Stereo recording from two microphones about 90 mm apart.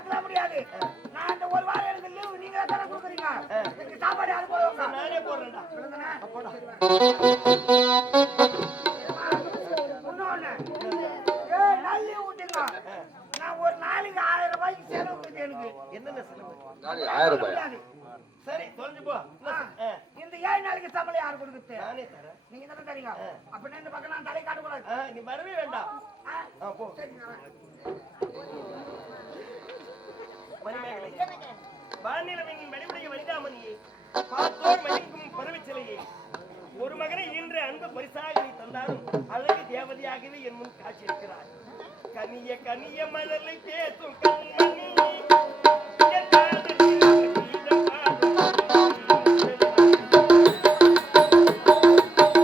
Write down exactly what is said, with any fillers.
முடியாது. நான் இந்த ஒரு வாரம் எனக்கு லீவு நீங்க தான கொடுக்குறீங்க. எனக்கு சாப்பாடு யாரு போடுவாங்க? நானே போடுறேன்டா. போடா. இன்னொன்னு ஏய் நல்லி ஊட்டுங்க. நான் ஒரு நாளைக்கு ஆயிரம் ரூபாய்க்கு செலவு பண்ணுது எனக்கு. என்னென்ன செலவு? நாளைக்கு ஆயிரம் ரூபாய். சரி சொல்லுங்க போ. இந்த ஏழு நாளைக்கு சம்பளம் யார் கொடுக்குது? நானே தரேன். நீங்க தான தரீங்க. அப்ப நான் இந்த பக்கம் நான் தலை காட்ட கூடாது. நீ வரவே வேண்டாம். ஆ போ. சரி மணிமேகலை வானிலவின் மணிமுடைய வனிதாமணியே பார்த்தோர் மணிக்கும் பருவச்சிலையே ஒரு மகனை ஈன்ற அன்பு பரிசாக நீ தந்தாலும் அழகு தேவதையாகவே என் முன் காட்சி இருக்கிறார். கனிய கனிய மலரை பேசும் கண்மணி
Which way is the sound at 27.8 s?
15° right (ahead or behind).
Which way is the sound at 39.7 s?
20° left (ahead or behind).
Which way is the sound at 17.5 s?
15° right (ahead or behind).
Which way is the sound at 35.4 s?
20° left (ahead or behind).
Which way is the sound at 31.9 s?
5° right (ahead or behind).